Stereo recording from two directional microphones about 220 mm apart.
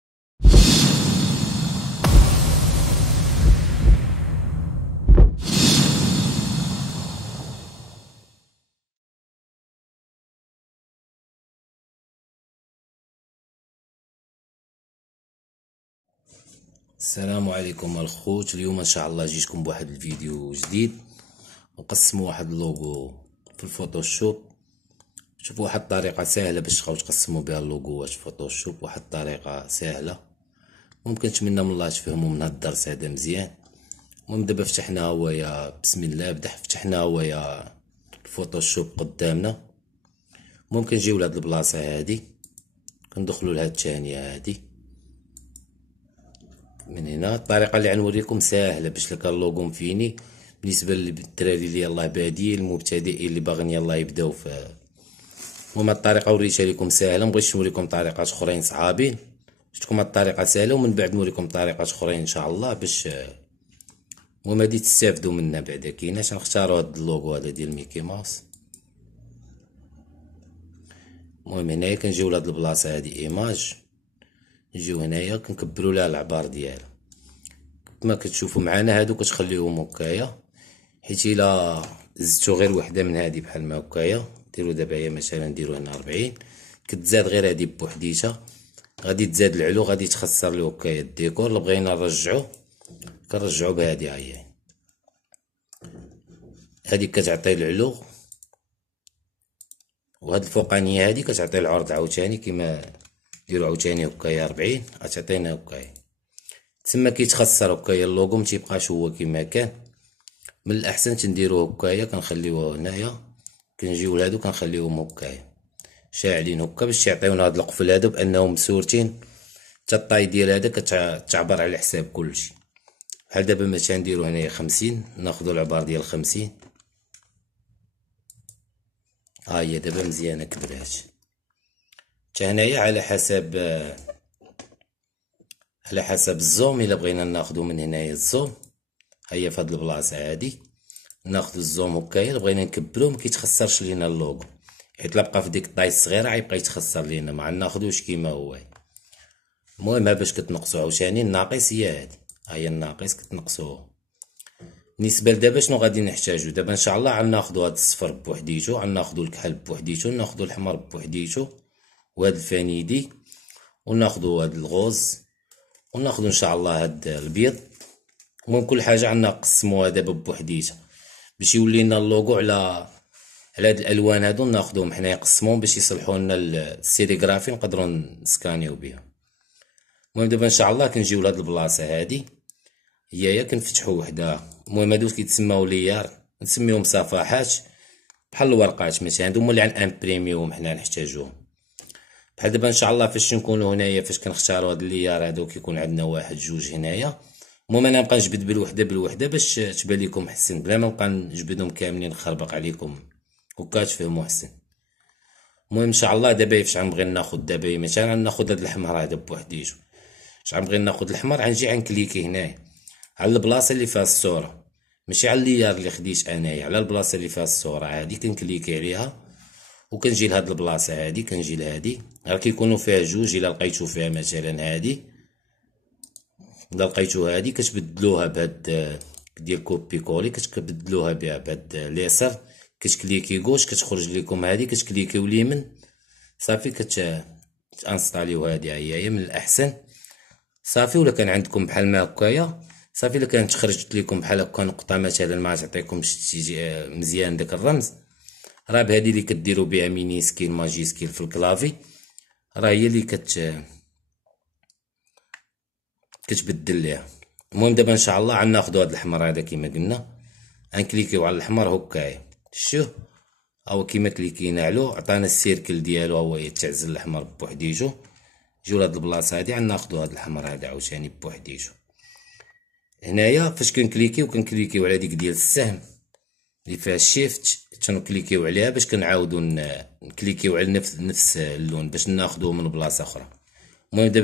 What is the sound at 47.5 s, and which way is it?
Speech, 40° left (ahead or behind).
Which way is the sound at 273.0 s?
35° left (ahead or behind).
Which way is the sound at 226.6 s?
35° left (ahead or behind).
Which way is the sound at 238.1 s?
40° left (ahead or behind).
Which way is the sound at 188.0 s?
35° left (ahead or behind).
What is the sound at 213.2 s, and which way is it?
Speech, 35° left (ahead or behind).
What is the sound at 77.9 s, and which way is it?
Speech, 35° left (ahead or behind).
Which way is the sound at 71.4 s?
35° left (ahead or behind).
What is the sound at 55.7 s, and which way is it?
Speech, 40° left (ahead or behind).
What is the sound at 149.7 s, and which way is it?
Speech, 35° left (ahead or behind).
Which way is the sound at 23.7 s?
35° left (ahead or behind).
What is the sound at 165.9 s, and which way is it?
Speech, 35° left (ahead or behind).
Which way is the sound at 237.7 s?
35° left (ahead or behind).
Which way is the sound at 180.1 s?
35° left (ahead or behind).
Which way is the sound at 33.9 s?
35° left (ahead or behind).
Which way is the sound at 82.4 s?
45° left (ahead or behind).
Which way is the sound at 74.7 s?
35° left (ahead or behind).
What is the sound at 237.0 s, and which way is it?
Speech, 30° left (ahead or behind).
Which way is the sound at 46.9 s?
40° left (ahead or behind).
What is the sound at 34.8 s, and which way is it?
Speech, 35° left (ahead or behind).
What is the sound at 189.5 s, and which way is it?
Speech, 40° left (ahead or behind).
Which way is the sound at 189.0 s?
40° left (ahead or behind).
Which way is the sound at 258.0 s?
45° left (ahead or behind).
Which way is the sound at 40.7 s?
35° left (ahead or behind).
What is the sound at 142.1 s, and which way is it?
Speech, 40° left (ahead or behind).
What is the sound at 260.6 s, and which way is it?
Speech, 40° left (ahead or behind).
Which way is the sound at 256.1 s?
40° left (ahead or behind).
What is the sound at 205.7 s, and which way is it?
Speech, 35° left (ahead or behind).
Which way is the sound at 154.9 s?
35° left (ahead or behind).